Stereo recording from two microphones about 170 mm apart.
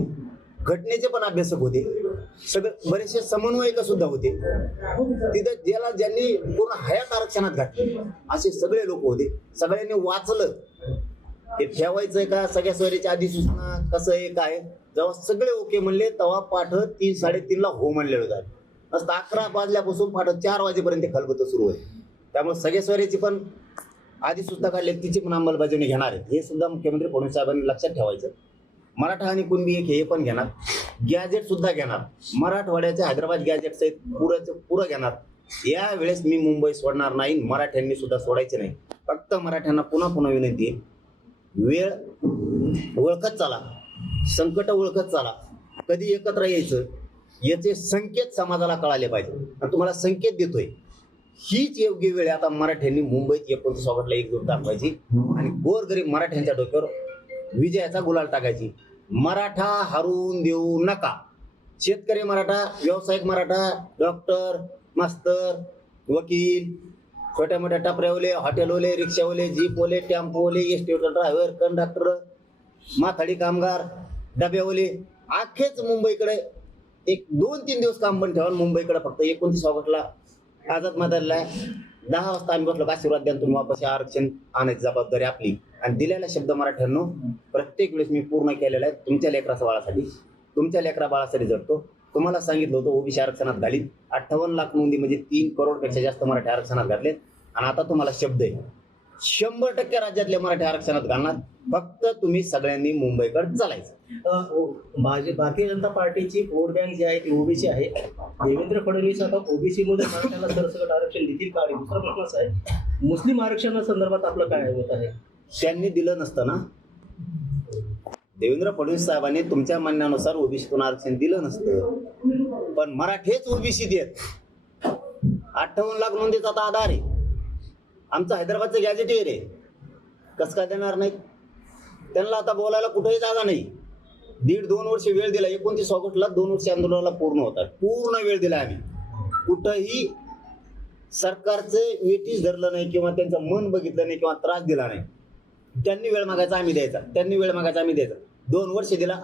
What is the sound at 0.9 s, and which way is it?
Speech, 10° left (ahead or behind).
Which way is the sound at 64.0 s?
5° left (ahead or behind).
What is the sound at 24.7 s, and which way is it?
Speech, 10° left (ahead or behind).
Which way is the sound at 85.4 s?
5° left (ahead or behind).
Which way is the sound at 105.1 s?
35° right (ahead or behind).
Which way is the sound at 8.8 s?
10° left (ahead or behind).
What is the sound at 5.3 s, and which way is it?
Speech, 10° left (ahead or behind).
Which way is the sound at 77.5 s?
10° left (ahead or behind).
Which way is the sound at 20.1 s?
10° left (ahead or behind).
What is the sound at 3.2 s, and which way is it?
Speech, 10° left (ahead or behind).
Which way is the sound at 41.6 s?
5° left (ahead or behind).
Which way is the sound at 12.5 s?
15° left (ahead or behind).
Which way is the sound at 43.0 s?
5° left (ahead or behind).